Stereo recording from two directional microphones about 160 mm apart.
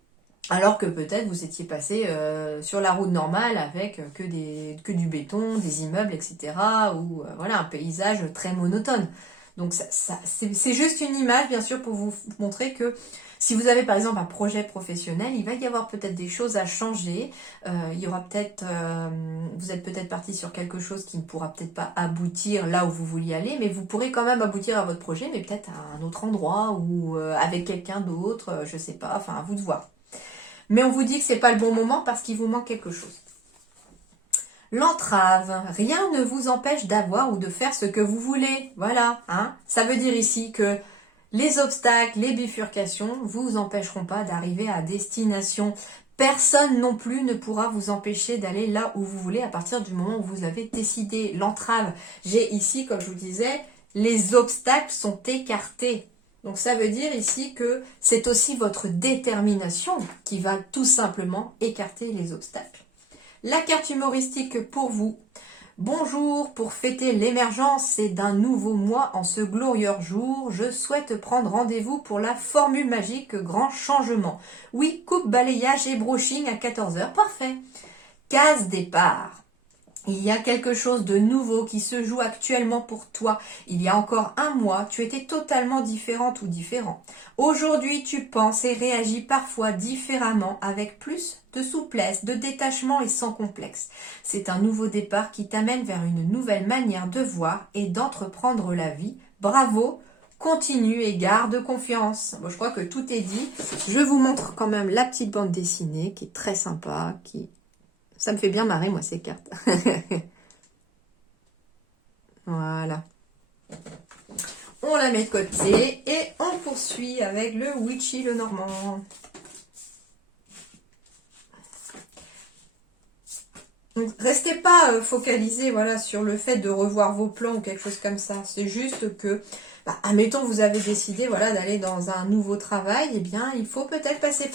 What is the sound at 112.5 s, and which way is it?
Speech, 20° left (ahead or behind).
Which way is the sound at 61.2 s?
30° left (ahead or behind).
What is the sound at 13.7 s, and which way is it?
Speech, 15° left (ahead or behind).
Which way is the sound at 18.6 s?
25° left (ahead or behind).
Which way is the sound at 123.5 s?
25° left (ahead or behind).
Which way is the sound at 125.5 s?
25° left (ahead or behind).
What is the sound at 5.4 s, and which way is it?
Speech, 20° left (ahead or behind).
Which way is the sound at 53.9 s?
5° left (ahead or behind).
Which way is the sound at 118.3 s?
20° left (ahead or behind).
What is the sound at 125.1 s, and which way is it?
A woman's voice, 35° left (ahead or behind).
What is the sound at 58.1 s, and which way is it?
Speech, 20° left (ahead or behind).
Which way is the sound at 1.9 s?
15° left (ahead or behind).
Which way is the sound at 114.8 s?
10° left (ahead or behind).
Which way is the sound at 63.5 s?
20° left (ahead or behind).